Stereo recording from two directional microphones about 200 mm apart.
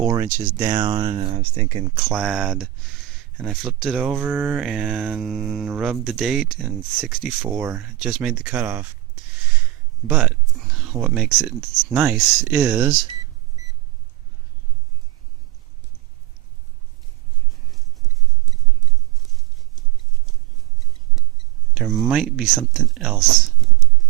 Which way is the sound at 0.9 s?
25° right (ahead or behind).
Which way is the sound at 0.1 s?
10° right (ahead or behind).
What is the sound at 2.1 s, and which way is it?
Speech, 5° right (ahead or behind).